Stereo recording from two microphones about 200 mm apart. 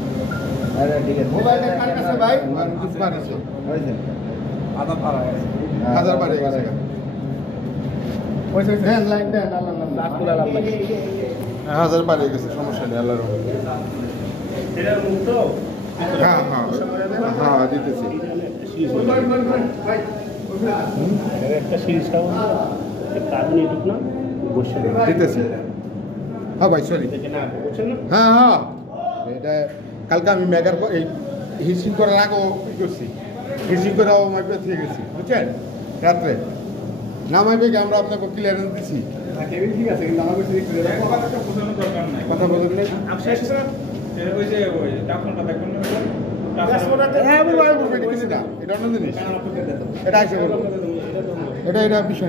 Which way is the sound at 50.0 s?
55° right (ahead or behind).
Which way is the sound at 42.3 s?
45° right (ahead or behind).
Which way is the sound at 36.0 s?
50° right (ahead or behind).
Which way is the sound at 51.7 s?
35° right (ahead or behind).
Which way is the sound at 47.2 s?
55° right (ahead or behind).